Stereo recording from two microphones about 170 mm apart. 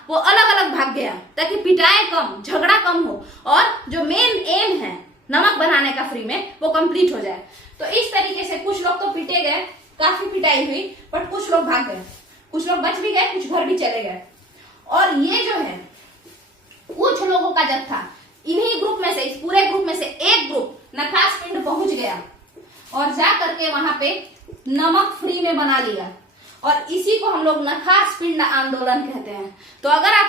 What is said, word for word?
वो अलग अलग भाग गया ताकि पिटाई कम, झगड़ा कम हो और जो मेन एम है नमक बनाने का फ्री में वो कंप्लीट हो जाए। तो इस तरीके से कुछ लोग तो पिटे गए, काफी पिटाई हुई, बट कुछ लोग भाग गए, कुछ लोग बच भी गए, कुछ घर भी चले गए। और ये जो है कुछ लोगों का जत्था, इन्हीं ग्रुप में से, इस पूरे ग्रुप में से एक ग्रुप नखास पिंड पहुंच गया और जा करके वहां पे नमक फ्री में बना लिया और इसी को हम लोग नखास पिंड आंदोलन कहते हैं। तो अगर आप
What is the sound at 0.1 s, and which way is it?
A woman's voice, centre (ahead or behind).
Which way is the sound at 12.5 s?
20° right (ahead or behind).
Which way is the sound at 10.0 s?
30° right (ahead or behind).